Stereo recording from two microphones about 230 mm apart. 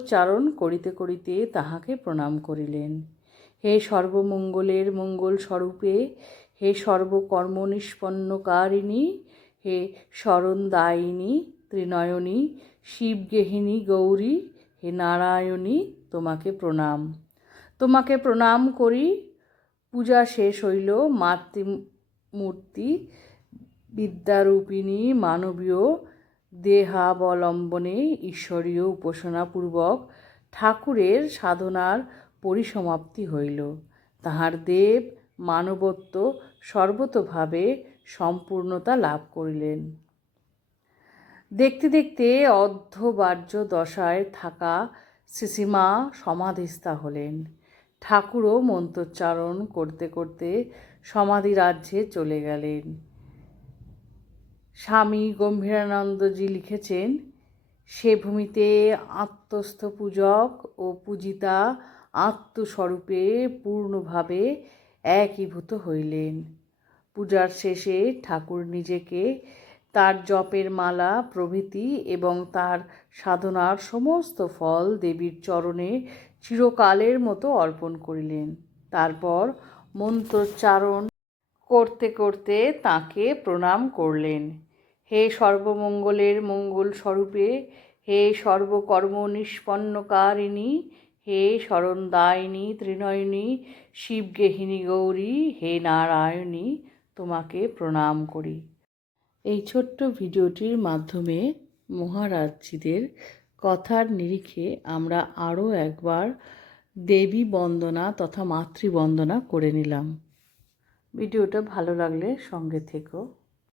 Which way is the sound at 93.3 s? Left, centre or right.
Centre.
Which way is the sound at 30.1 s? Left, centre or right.
Left.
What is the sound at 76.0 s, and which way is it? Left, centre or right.
Speech, left.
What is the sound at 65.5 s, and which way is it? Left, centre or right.
A woman's voice, centre.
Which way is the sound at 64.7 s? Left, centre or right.
Left.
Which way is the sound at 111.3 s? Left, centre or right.
Centre.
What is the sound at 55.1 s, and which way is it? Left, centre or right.
Speech, centre.